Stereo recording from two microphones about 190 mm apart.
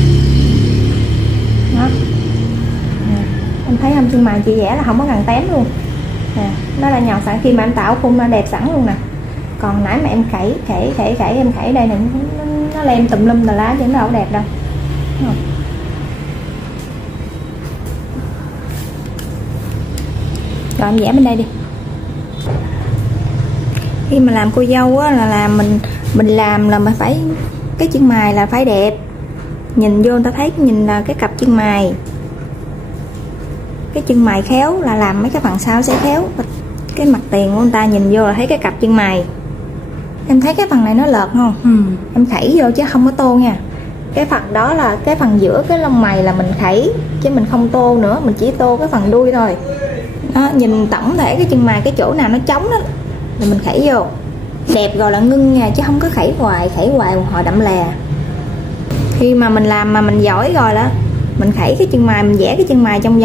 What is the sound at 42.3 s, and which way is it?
A woman's voice, 15° left (ahead or behind).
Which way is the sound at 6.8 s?
10° left (ahead or behind).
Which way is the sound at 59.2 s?
15° left (ahead or behind).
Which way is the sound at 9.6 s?
10° left (ahead or behind).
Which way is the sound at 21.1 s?
10° left (ahead or behind).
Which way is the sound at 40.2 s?
15° left (ahead or behind).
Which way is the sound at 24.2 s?
10° left (ahead or behind).